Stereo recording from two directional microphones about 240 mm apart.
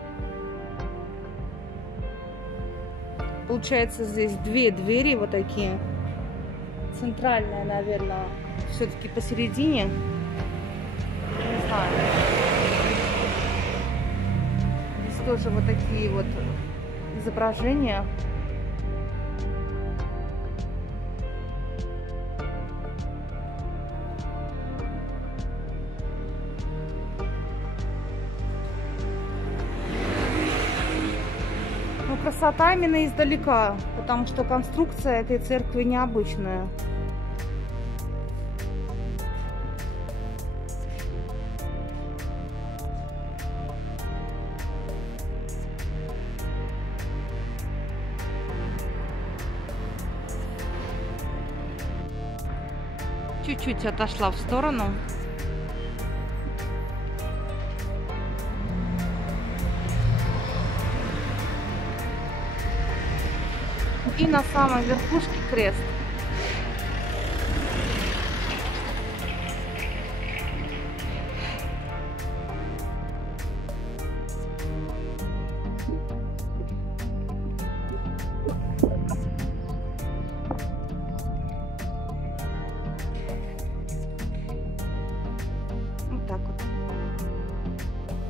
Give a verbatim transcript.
Получается, здесь две двери вот такие. Центральная, наверное, все-таки посередине. Не знаю. Здесь тоже вот такие вот изображения. Ну, красота именно издалека, потому что конструкция этой церкви необычная. Чуть-чуть отошла в сторону. И на самой верхушке крест. Вот так вот.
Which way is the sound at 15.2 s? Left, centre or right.
Centre.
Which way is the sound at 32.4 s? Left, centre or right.
Centre.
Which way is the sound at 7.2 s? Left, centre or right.
Left.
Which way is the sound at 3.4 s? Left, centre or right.
Centre.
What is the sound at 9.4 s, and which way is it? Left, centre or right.
Speech, centre.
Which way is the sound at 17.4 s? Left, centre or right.
Centre.